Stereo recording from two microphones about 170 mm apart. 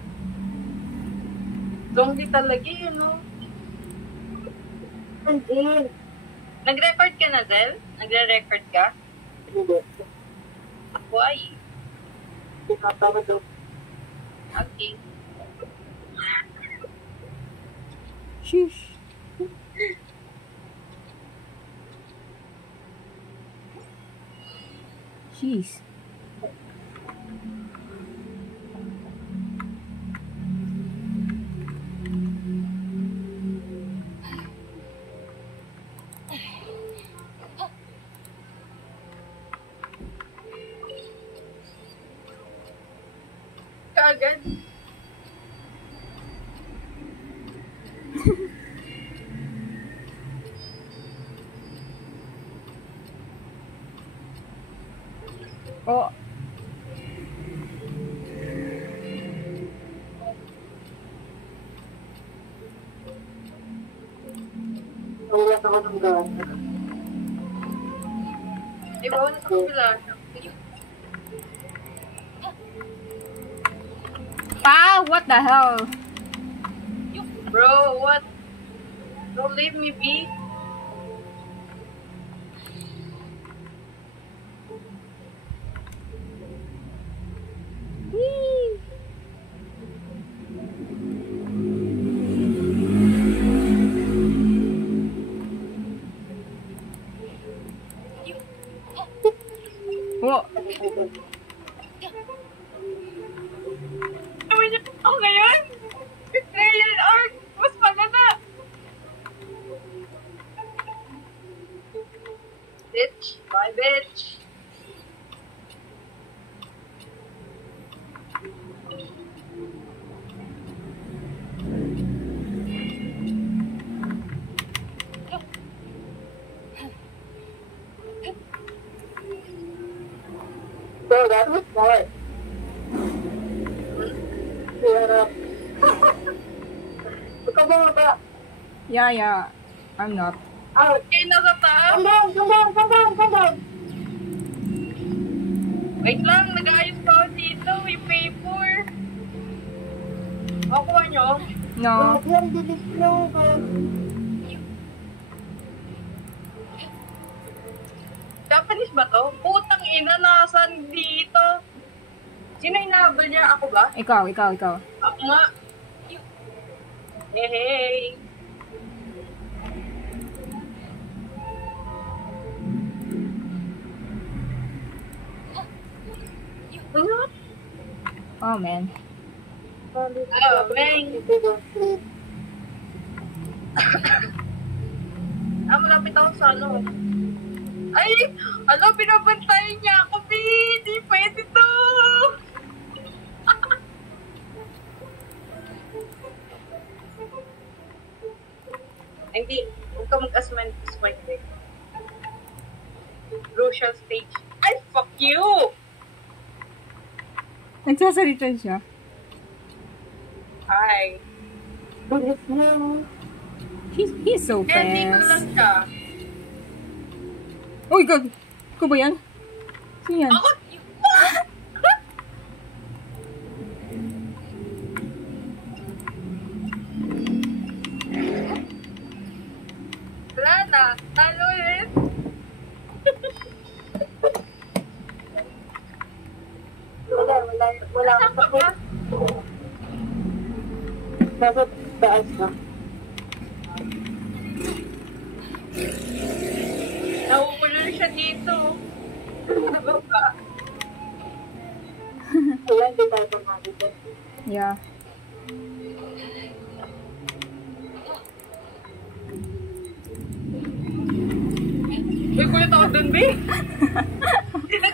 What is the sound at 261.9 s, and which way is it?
Vehicle, 45° right (ahead or behind).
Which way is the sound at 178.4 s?
30° left (ahead or behind).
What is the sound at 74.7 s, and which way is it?
Speech, 30° left (ahead or behind).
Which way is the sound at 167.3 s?
50° right (ahead or behind).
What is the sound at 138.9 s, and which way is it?
Speech, 25° left (ahead or behind).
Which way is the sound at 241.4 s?
45° right (ahead or behind).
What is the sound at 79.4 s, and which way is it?
Speech, 45° right (ahead or behind).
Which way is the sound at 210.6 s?
45° right (ahead or behind).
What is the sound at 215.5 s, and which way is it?
Speech, 45° right (ahead or behind).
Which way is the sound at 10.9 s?
45° right (ahead or behind).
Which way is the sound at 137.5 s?
50° right (ahead or behind).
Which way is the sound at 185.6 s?
45° right (ahead or behind).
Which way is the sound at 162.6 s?
45° right (ahead or behind).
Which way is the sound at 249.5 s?
45° right (ahead or behind).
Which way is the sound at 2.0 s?
45° right (ahead or behind).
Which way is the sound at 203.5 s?
45° right (ahead or behind).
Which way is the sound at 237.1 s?
45° right (ahead or behind).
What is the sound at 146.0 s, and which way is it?
Vehicle, 45° right (ahead or behind).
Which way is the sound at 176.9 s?
45° right (ahead or behind).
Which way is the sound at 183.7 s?
45° right (ahead or behind).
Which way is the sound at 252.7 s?
45° right (ahead or behind).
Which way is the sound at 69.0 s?
45° right (ahead or behind).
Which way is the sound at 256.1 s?
45° right (ahead or behind).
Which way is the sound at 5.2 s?
45° right (ahead or behind).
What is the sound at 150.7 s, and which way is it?
A woman's voice, 45° right (ahead or behind).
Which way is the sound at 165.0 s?
50° right (ahead or behind).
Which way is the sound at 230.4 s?
45° right (ahead or behind).